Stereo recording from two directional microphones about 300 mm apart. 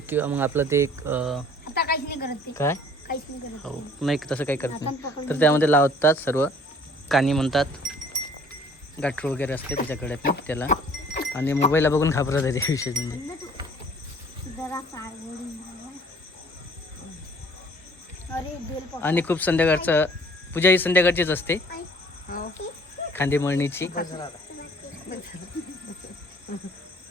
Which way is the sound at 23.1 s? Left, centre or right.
Centre.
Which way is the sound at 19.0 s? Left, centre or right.
Centre.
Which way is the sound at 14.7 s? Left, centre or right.
Centre.